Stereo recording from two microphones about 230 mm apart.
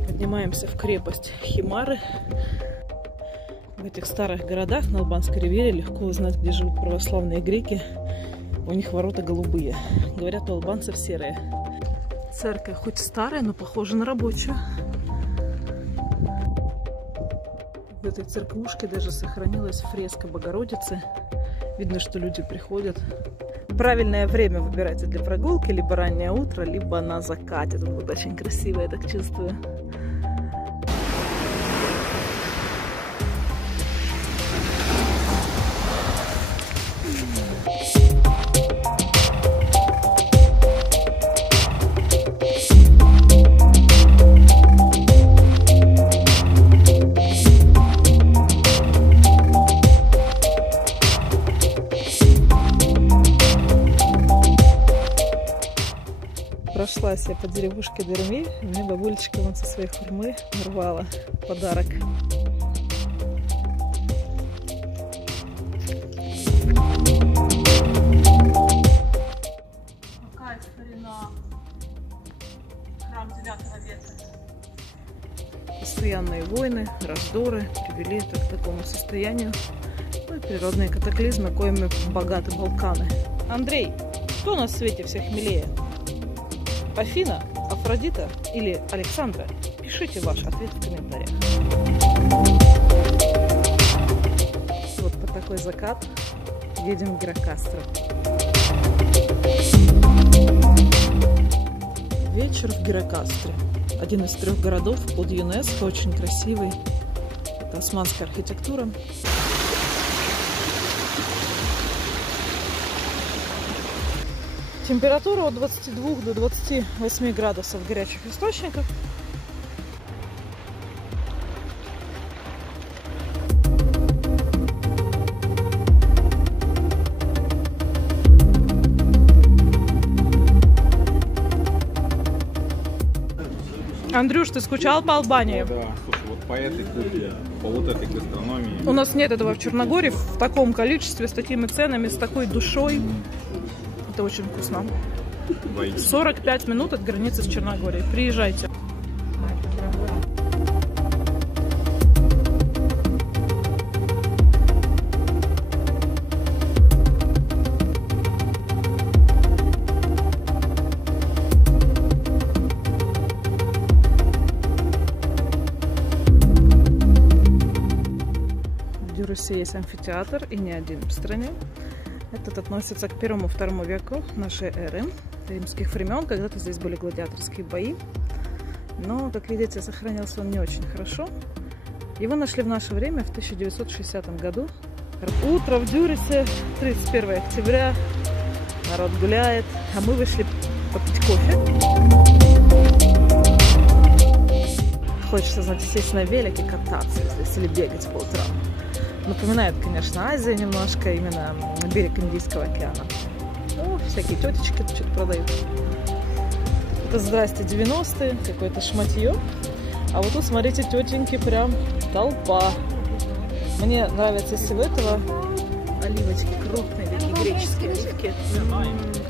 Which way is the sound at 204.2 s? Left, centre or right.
Centre.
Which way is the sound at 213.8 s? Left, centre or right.
Centre.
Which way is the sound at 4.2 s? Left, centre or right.
Centre.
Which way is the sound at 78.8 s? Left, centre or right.
Centre.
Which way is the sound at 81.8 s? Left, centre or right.
Centre.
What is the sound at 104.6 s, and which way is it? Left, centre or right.
Speech, right.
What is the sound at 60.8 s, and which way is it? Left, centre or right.
Speech, centre.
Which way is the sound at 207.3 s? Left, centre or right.
Centre.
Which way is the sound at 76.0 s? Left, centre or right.
Centre.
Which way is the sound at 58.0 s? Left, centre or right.
Centre.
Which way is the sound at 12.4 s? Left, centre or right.
Centre.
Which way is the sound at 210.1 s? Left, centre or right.
Centre.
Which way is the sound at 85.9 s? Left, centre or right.
Centre.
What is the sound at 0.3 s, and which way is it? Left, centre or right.
Speech, centre.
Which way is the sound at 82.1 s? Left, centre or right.
Centre.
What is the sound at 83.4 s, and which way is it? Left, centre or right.
Speech, centre.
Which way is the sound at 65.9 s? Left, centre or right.
Centre.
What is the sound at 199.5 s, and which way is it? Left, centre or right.
Speech, centre.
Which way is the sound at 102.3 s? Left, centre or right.
Centre.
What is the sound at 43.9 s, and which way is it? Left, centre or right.
Music, centre.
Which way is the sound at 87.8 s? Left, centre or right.
Centre.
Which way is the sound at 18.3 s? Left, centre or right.
Centre.